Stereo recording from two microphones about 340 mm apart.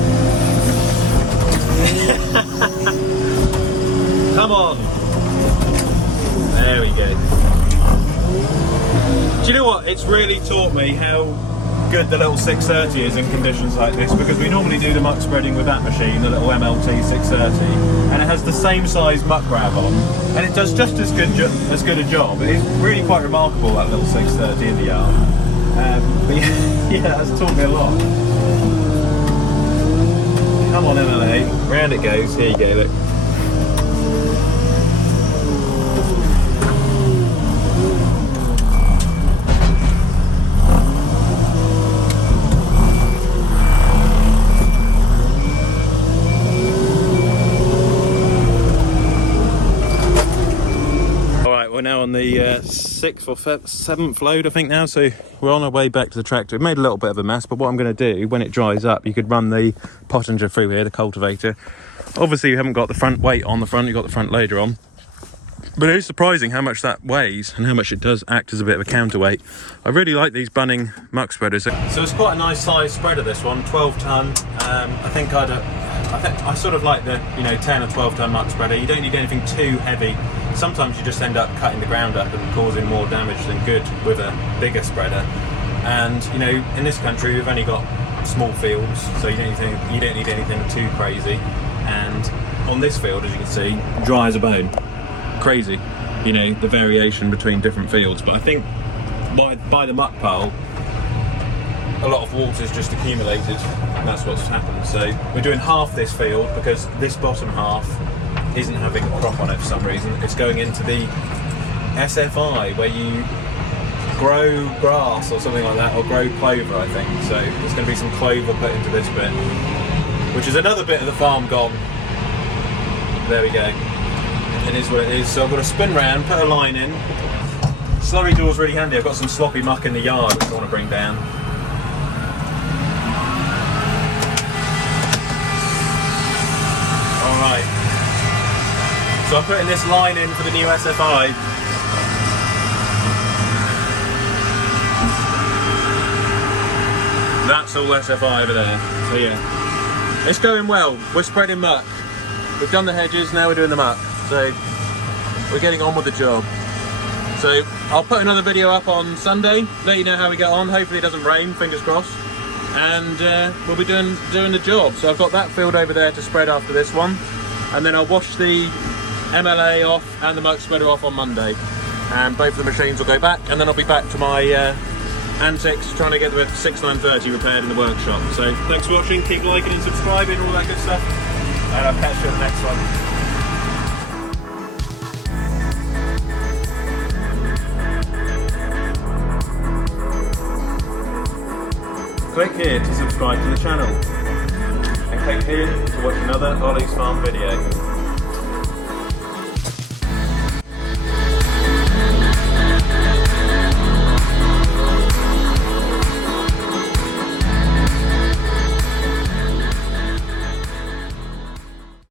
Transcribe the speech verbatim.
Come on. There we go. Do you know what? It's really taught me how good the little six thirty is in conditions like this, because we normally do the muck spreading with that machine, the little M L T six thirty, and it has the same size muck grab on, and it does just as good as good a job. It's really quite remarkable, that little six thirty in the yard. Um, but yeah, yeah, that's taught me a lot. Come on, M L A, round it goes. Here you go, look. We're now on the uh, sixth or seventh load, I think now, so we're on our way back to the tractor. It made a little bit of a mess, but what I'm going to do, when it dries up, you could run the Pottinger through here, the cultivator. Obviously you haven't got the front weight on the front, you've got the front loader on, but it is surprising how much that weighs and how much it does act as a bit of a counterweight. I really like these Bunning muck spreaders. So it's quite a nice size spreader, this one, twelve ton. um, I think I'd uh, I think I sort of like the, you know, ten or twelve ton muck spreader. You don't need anything too heavy. Sometimes you just end up cutting the ground up and causing more damage than good with a bigger spreader. And you know, in this country we've only got small fields, so you don't need anything, you don't need anything too crazy. And on this field, as you can see, dry as a bone. Crazy, you know, the variation between different fields. But I think by, by the muck pile, a lot of water's just accumulated, and that's what's happened. So we're doing half this field because this bottom half isn't having a crop on it for some reason. It's going into the S F I, where you grow grass or something like that, or grow clover, I think. So there's going to be some clover put into this bit, which is another bit of the farm gone. There we go. It is what it is. So I've got to spin round, put a line in. Slurry door's really handy. I've got some sloppy muck in the yard which I want to bring down. Alright. So I'm putting this line in for the new S F I. That's all S F I over there. So yeah, it's going well. We're spreading muck. We've done the hedges, now we're doing the muck. So we're getting on with the job. So I'll put another video up on Sunday, let you know how we get on. Hopefully it doesn't rain, fingers crossed. And uh, we'll be doing doing the job. So I've got that field over there to spread after this one, and then I'll wash the M L A off and the muck spreader off on Monday, and both the machines will go back, and then I'll be back to my uh, antics trying to get the six nine thirty repaired in the workshop. So thanks for watching, keep liking and subscribing, all that good stuff, and I'll catch you in the next one. Click here to subscribe to the channel, and click here to watch another Ollie's Farm video.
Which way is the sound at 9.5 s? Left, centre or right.
Centre.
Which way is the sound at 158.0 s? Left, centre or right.
Centre.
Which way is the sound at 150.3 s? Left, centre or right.
Centre.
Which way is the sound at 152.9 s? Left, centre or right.
Centre.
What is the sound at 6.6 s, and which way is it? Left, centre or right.
Vehicle, centre.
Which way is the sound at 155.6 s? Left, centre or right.
Centre.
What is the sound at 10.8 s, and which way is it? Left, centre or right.
Speech, right.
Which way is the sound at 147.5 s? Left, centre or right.
Centre.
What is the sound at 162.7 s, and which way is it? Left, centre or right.
Speech, centre.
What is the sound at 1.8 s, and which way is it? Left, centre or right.
Music, centre.